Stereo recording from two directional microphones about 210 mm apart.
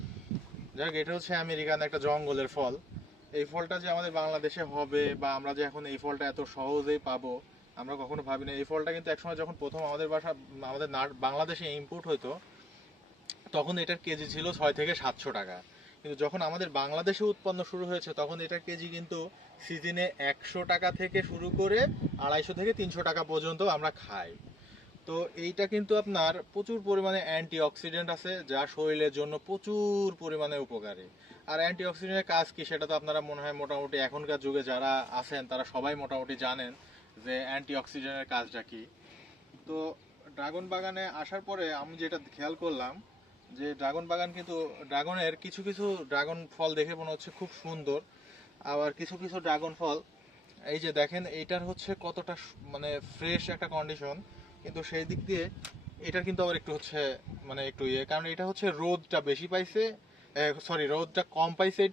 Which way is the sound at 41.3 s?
5° right (ahead or behind).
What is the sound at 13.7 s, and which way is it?
Speech, 5° right (ahead or behind).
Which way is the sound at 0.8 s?
5° right (ahead or behind).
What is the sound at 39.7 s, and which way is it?
A man's voice, 10° right (ahead or behind).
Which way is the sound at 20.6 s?
50° right (ahead or behind).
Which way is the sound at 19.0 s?
30° right (ahead or behind).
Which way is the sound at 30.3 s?
5° right (ahead or behind).